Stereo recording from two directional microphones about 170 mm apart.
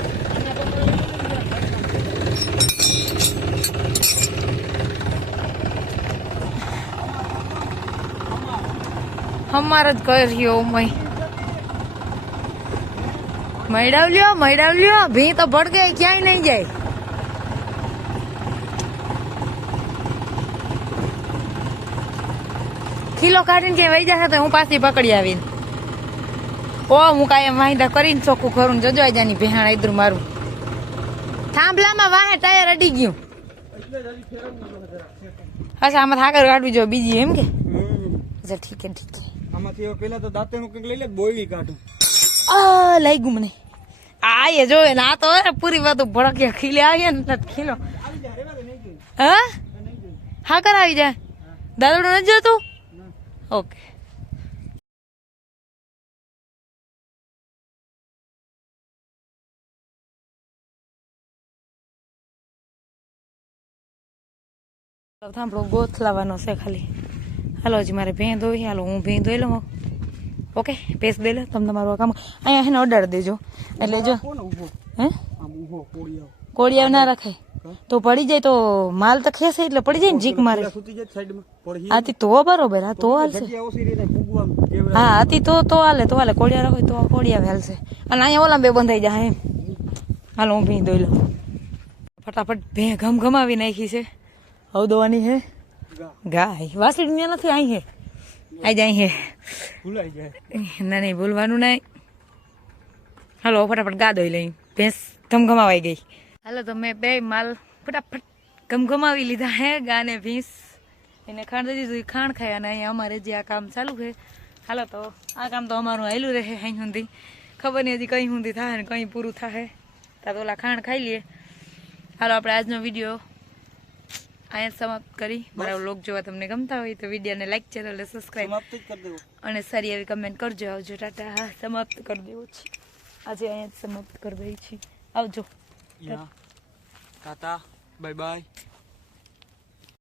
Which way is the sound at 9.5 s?
10° right (ahead or behind).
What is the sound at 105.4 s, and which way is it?
Speech, centre (ahead or behind).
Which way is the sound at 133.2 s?
10° right (ahead or behind).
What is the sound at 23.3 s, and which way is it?
Speech, 20° right (ahead or behind).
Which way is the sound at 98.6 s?
Centre (ahead or behind).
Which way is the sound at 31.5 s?
20° right (ahead or behind).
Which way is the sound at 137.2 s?
Centre (ahead or behind).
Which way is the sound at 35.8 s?
Centre (ahead or behind).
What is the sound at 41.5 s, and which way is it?
Speech, 25° right (ahead or behind).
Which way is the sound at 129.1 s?
5° right (ahead or behind).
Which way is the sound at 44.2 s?
Centre (ahead or behind).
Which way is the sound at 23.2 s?
20° right (ahead or behind).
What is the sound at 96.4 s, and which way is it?
Speech, 25° left (ahead or behind).